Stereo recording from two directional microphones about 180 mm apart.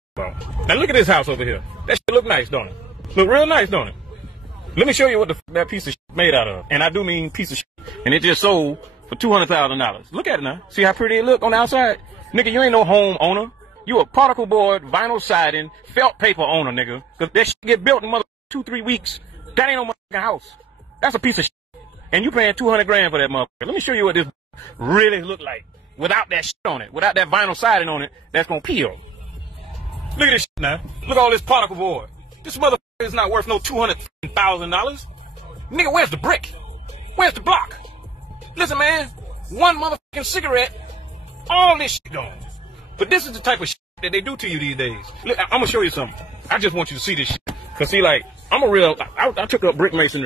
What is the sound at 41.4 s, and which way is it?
Speech, centre (ahead or behind).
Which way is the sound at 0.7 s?
Centre (ahead or behind).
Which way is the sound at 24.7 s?
10° left (ahead or behind).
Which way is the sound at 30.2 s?
Centre (ahead or behind).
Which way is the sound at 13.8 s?
30° right (ahead or behind).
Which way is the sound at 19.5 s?
Centre (ahead or behind).